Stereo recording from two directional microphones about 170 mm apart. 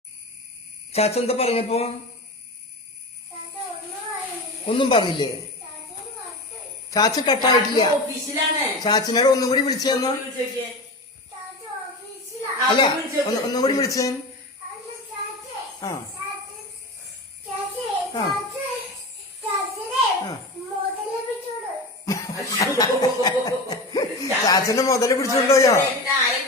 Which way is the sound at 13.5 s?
20° left (ahead or behind).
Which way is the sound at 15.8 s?
20° left (ahead or behind).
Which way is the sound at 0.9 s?
40° left (ahead or behind).